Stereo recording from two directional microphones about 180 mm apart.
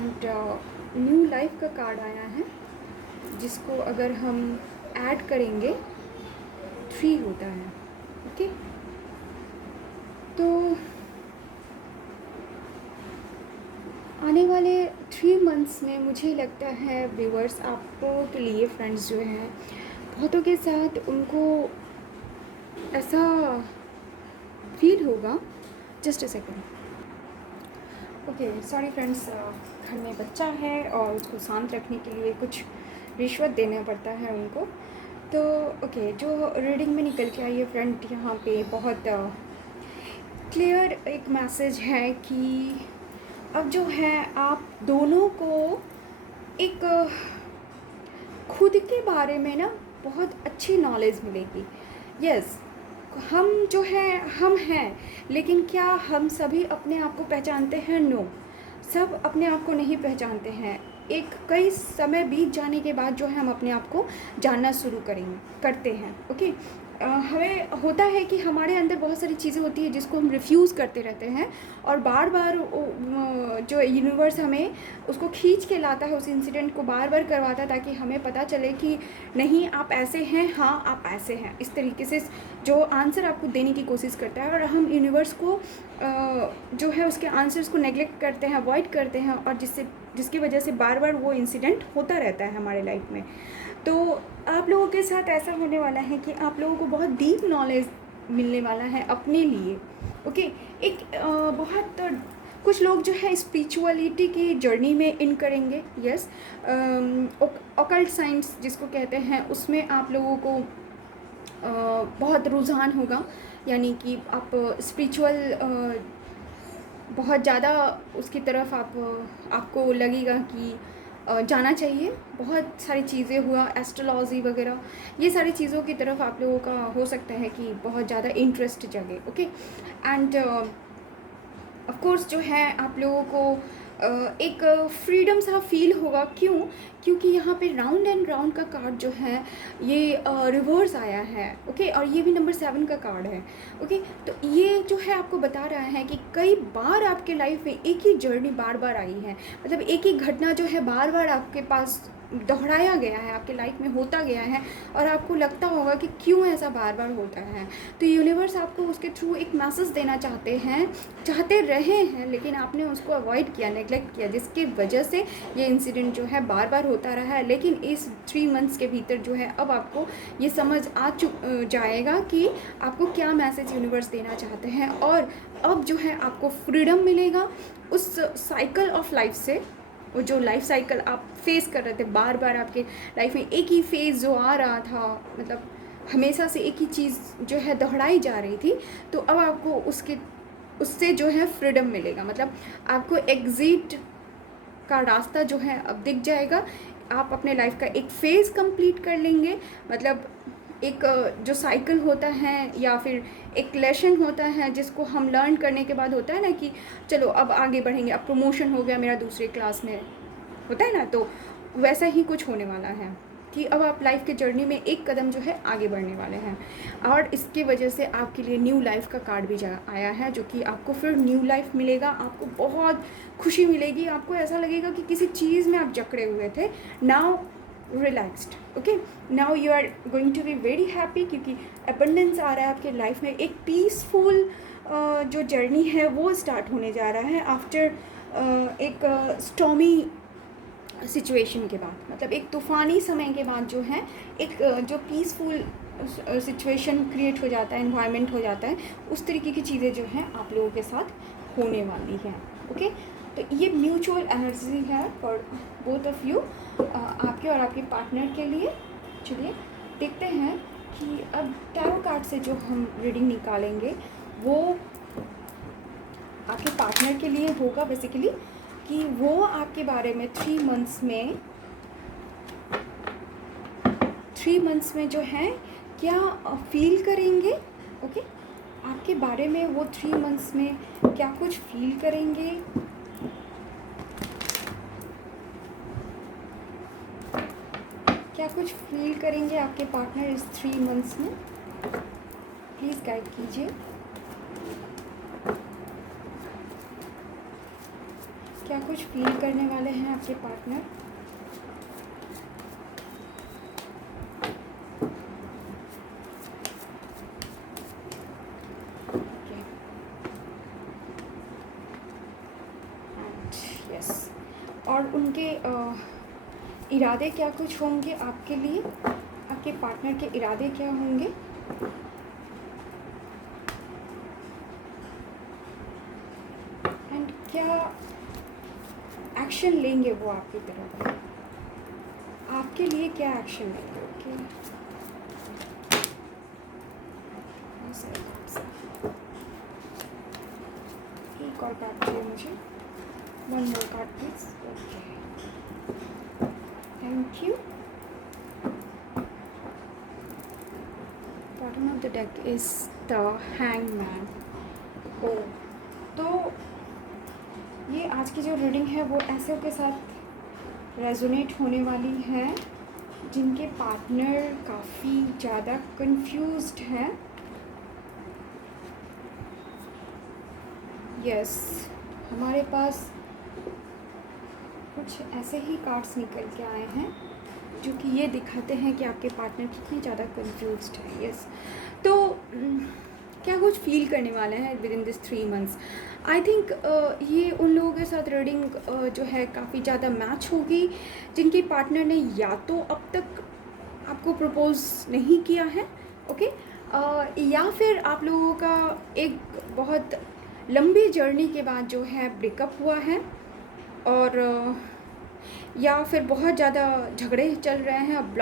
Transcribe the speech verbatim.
New life का card आया है, जिसको अगर हम ऐड करेंगे थ्री होता है। ओके, तो आने वाले थ्री मंथ्स में मुझे लगता है व्यूअर्स आपको के लिए फ्रेंड्स जो हैं बहुतों के साथ उनको ऐसा फील होगा। Just a second. Okay sorry friends, घर में बच्चा है और उसको शांत रखने के लिए कुछ रिश्वत देना पड़ता है उनको। तो ओके okay, जो रीडिंग में निकल के आई है फ्रेंड, यहाँ पे बहुत क्लियर एक मैसेज है कि अब जो है आप दोनों को एक खुद के बारे में ना बहुत अच्छी नॉलेज मिलेगी। यस, हम जो है हम हैं, लेकिन क्या हम सभी अपने आप को पहचानते हैं? नो, सब अपने आप को नहीं पहचानते हैं। एक कई समय बीत जाने के बाद जो है हम अपने आप को जानना शुरू करेंगे करते हैं। ओके, आ, हमें होता है कि हमारे अंदर बहुत सारी चीज़ें होती है जिसको हम रिफ्यूज़ करते रहते हैं और बार बार जो यूनिवर्स हमें उसको खींच के लाता है, उस इंसिडेंट को बार बार करवाता है ताकि हमें पता चले कि नहीं आप ऐसे हैं, हाँ आप ऐसे हैं। इस तरीके से जो आंसर आपको देने की कोशिश करता है और हम यूनिवर्स को जो है उसके आंसर्स को नेगलेक्ट करते हैं, अवॉइड करते हैं, और जिससे जिसकी वजह से बार बार वो इंसिडेंट होता रहता है हमारे लाइफ में। तो आप लोगों के साथ ऐसा होने वाला है कि आप लोगों को बहुत डीप नॉलेज मिलने वाला है अपने लिए। ओके, एक आ, बहुत आ, कुछ लोग जो है स्पिरिचुअलिटी की जर्नी में इन करेंगे। यस, ऑकल्ट साइंस जिसको कहते हैं, उसमें आप लोगों को आ, बहुत रुझान होगा, यानी कि आप स्पिरिचुअल बहुत ज़्यादा उसकी तरफ आप आपको लगेगा कि जाना चाहिए। बहुत सारी चीज़ें हुआ, एस्ट्रोलॉजी वगैरह, ये सारी चीज़ों की तरफ आप लोगों का हो सकता है कि बहुत ज़्यादा इंटरेस्ट जगे। ओके, एंड ऑफ कोर्स जो है आप लोगों को uh, एक फ्रीडम सा फील होगा। क्यों? क्योंकि यहाँ पे राउंड एंड राउंड का कार्ड जो है ये रिवर्स uh, आया है। ओके, और ये भी नंबर सेवन का कार्ड है। ओके, तो ये जो है आपको बता रहा है कि कई बार आपके लाइफ में एक ही जर्नी बार बार आई है, मतलब एक ही घटना जो है बार बार आपके पास दोहराया गया है, आपके लाइफ में होता गया है, और आपको लगता होगा कि क्यों ऐसा बार बार होता है। तो यूनिवर्स आपको उसके थ्रू एक मैसेज देना चाहते हैं, चाहते रहे हैं, लेकिन आपने उसको अवॉइड किया, नेगलेक्ट किया, जिसकी वजह से ये इंसिडेंट जो है बार बार होता रहा है। लेकिन इस थ्री मंथ्स के भीतर जो है अब आपको ये समझ आ चुक जाएगा कि आपको क्या मैसेज यूनिवर्स देना चाहते हैं, और अब जो है आपको फ्रीडम मिलेगा उस साइकिल ऑफ लाइफ से। वो जो लाइफ साइकिल आप फेस कर रहे थे, बार बार आपके लाइफ में एक ही फेज़ जो आ रहा था, मतलब हमेशा से एक ही चीज़ जो है दोहराई जा रही थी, तो अब आपको उसके उससे जो है फ्रीडम मिलेगा। मतलब आपको एग्ज़िट का रास्ता जो है अब दिख जाएगा। आप अपने लाइफ का एक फ़ेज़ कंप्लीट कर लेंगे, मतलब एक जो साइकिल होता है या फिर एक लेसन होता है जिसको हम लर्न करने के बाद होता है ना कि चलो अब आगे बढ़ेंगे, अब प्रमोशन हो गया मेरा दूसरे क्लास में, होता है ना, तो वैसा ही कुछ होने वाला है कि अब आप लाइफ के जर्नी में एक कदम जो है आगे बढ़ने वाले हैं, और इसके वजह से आपके लिए न्यू लाइफ का कार्ड भी जा आया है, जो कि आपको फिर न्यू लाइफ मिलेगा, आपको बहुत खुशी मिलेगी, आपको ऐसा लगेगा कि किसी चीज़ में आप जकड़े हुए थे, now relaxed, okay, now you are going to be very happy, क्योंकि अबंडेंस आ रहा है आपके लाइफ में। एक पीसफुल uh, जो जर्नी है वो स्टार्ट होने जा रहा है आफ्टर uh, एक स्टॉर्मी uh, सिचुएशन के बाद, मतलब एक तूफ़ानी समय के बाद जो है एक uh, जो पीसफुल सिचुएशन क्रिएट हो जाता है, एनवायरनमेंट हो जाता है, उस तरीके की चीज़ें जो हैं आप लोगों के साथ होने वाली हैं, ओके। तो ये म्यूचुअल एनर्जी है फॉर बोथ ऑफ यू, आपके और आपके पार्टनर के लिए। चलिए देखते हैं कि अब टैरो कार्ड से जो हम रीडिंग निकालेंगे वो आपके पार्टनर के लिए होगा बेसिकली, कि वो आपके बारे में थ्री मंथ्स में थ्री मंथ्स में जो है क्या फील करेंगे, ओके, आपके बारे में वो थ्री मंथ्स में क्या कुछ फील करेंगे। क्या कुछ फील करेंगे आपके पार्टनर इस थ्री मंथ्स में, प्लीज़ गाइड कीजिए। क्या कुछ फील करने वाले हैं आपके पार्टनर। ओके, यस, और उनके आ, इरादे क्या कुछ होंगे आपके लिए, आपके पार्टनर के इरादे क्या होंगे। एंड क्या एक्शन लेंगे वो आपकी तरफ, आपके लिए क्या एक्शन लेंगे, ओके। एक और कार्ड चाहिए मुझे, one more card please, okay, thank you. Bottom of the deck is the hangman. ओ, तो ये आज की जो रीडिंग है वो ऐसे के साथ रेजोनेट होने वाली है जिनके पार्टनर काफ़ी ज़्यादा कंफ्यूज्ड है। यस, हमारे पास कुछ ऐसे ही कार्ड्स निकल के आए हैं जो कि ये दिखाते हैं कि आपके पार्टनर कितने ज़्यादा कंफ्यूज्ड है। यस, तो क्या कुछ फील करने वाले हैं with in this three months. I think ये उन लोगों के साथ रीडिंग uh, जो है काफ़ी ज़्यादा मैच होगी जिनके पार्टनर ने या तो अब तक आपको प्रपोज नहीं किया है, ओके okay? uh, या फिर आप लोगों का एक बहुत लंबी जर्नी के बाद जो है ब्रेकअप हुआ है, और uh, या फिर बहुत ज़्यादा झगड़े चल रहे हैं,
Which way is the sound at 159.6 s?
55° right (ahead or behind).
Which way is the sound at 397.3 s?
50° right (ahead or behind).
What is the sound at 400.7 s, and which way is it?
A woman's voice, 50° right (ahead or behind).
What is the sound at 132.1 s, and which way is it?
A woman's voice, 50° right (ahead or behind).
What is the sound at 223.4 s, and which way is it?
A woman's voice, 50° right (ahead or behind).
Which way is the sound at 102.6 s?
45° right (ahead or behind).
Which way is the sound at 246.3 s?
45° right (ahead or behind).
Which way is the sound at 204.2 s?
55° right (ahead or behind).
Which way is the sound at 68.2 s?
50° right (ahead or behind).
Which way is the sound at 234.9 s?
45° right (ahead or behind).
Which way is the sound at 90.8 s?
55° right (ahead or behind).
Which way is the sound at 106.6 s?
55° right (ahead or behind).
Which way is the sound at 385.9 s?
55° right (ahead or behind).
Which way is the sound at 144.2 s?
55° right (ahead or behind).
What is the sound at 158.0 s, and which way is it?
A woman's voice, 55° right (ahead or behind).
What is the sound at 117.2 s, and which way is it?
A woman's voice, 55° right (ahead or behind).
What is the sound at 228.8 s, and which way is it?
A woman's voice, 50° right (ahead or behind).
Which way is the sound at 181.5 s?
55° right (ahead or behind).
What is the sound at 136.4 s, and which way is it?
A woman's voice, 50° right (ahead or behind).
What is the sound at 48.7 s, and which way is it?
A woman's voice, 45° right (ahead or behind).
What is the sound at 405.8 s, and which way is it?
A woman's voice, 55° right (ahead or behind).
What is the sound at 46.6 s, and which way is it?
A woman's voice, 50° right (ahead or behind).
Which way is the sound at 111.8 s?
50° right (ahead or behind).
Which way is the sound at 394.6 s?
55° right (ahead or behind).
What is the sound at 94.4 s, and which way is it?
A woman's voice, 55° right (ahead or behind).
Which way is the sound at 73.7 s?
50° right (ahead or behind).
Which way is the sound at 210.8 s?
60° right (ahead or behind).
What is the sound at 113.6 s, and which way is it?
A woman's voice, 55° right (ahead or behind).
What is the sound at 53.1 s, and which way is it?
A woman's voice, 45° right (ahead or behind).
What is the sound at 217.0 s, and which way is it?
A woman's voice, 55° right (ahead or behind).